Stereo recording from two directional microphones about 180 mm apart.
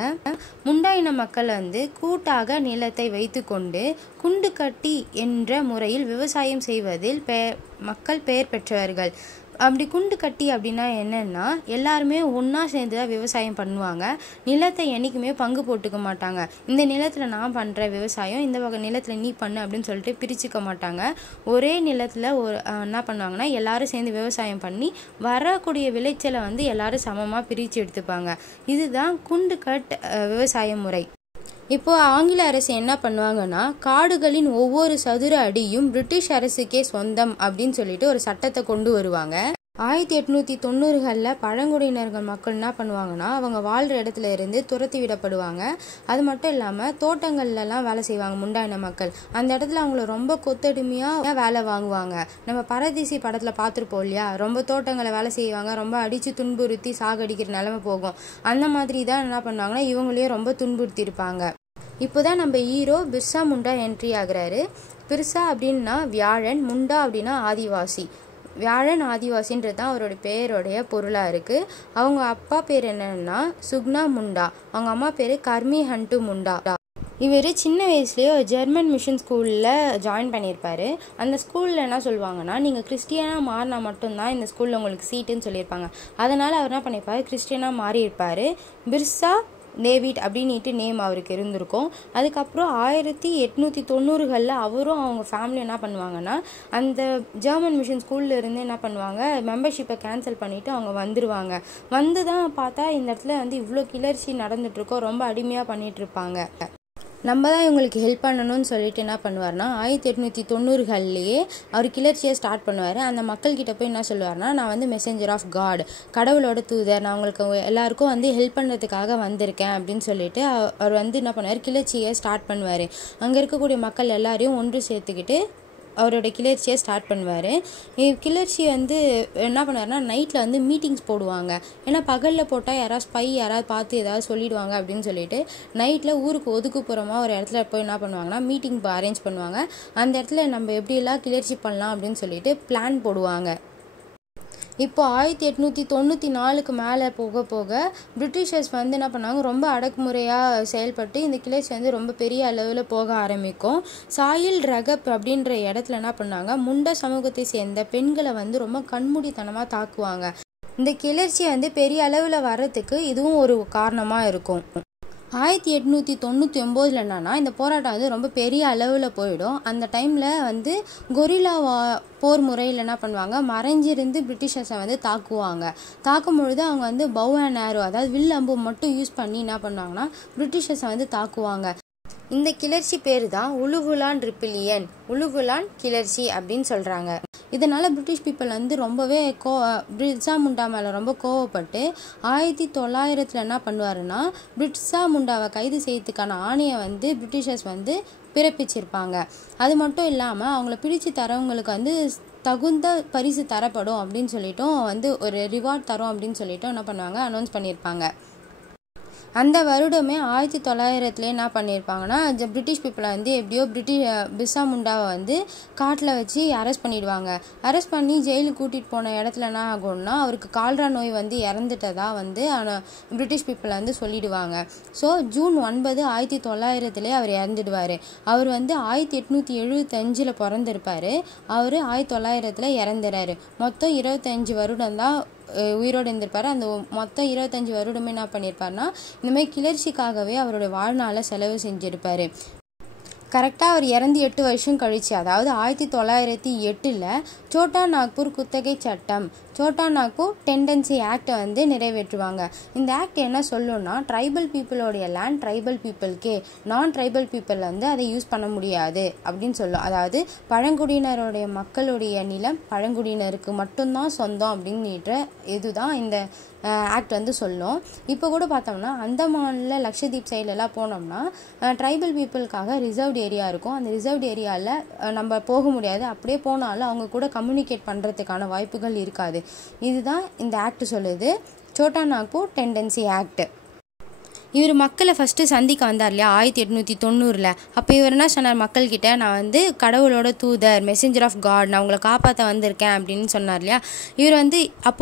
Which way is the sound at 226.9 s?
25° left (ahead or behind).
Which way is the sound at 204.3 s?
25° left (ahead or behind).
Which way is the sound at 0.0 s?
15° left (ahead or behind).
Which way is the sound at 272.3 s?
20° left (ahead or behind).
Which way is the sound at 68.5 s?
20° left (ahead or behind).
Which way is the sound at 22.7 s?
10° left (ahead or behind).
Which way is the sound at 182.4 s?
15° left (ahead or behind).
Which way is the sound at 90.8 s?
10° left (ahead or behind).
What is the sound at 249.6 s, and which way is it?
A woman's voice, 20° left (ahead or behind).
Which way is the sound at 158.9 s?
20° left (ahead or behind).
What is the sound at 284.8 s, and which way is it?
A woman's voice, 50° left (ahead or behind).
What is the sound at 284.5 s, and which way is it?
A woman's voice, 30° left (ahead or behind).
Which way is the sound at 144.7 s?
25° left (ahead or behind).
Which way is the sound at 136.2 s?
25° left (ahead or behind).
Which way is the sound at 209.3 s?
20° left (ahead or behind).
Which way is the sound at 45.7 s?
20° left (ahead or behind).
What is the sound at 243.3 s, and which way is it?
A woman's voice, 20° left (ahead or behind).